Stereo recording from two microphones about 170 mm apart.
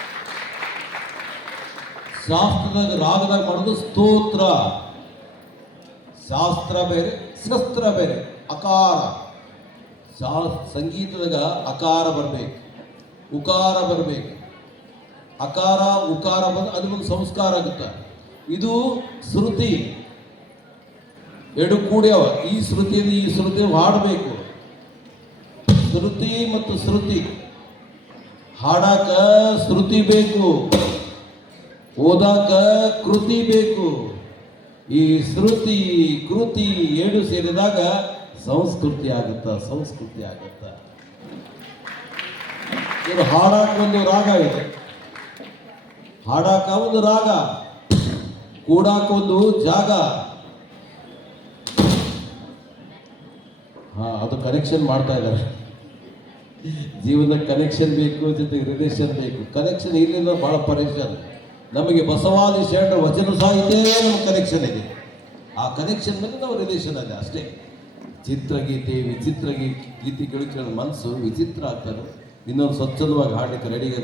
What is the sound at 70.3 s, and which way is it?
A man's voice, 30° left (ahead or behind).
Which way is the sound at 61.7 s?
35° left (ahead or behind).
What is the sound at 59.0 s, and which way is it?
A man's voice, 35° left (ahead or behind).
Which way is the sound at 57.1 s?
35° left (ahead or behind).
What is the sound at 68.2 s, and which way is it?
A man's voice, 35° left (ahead or behind).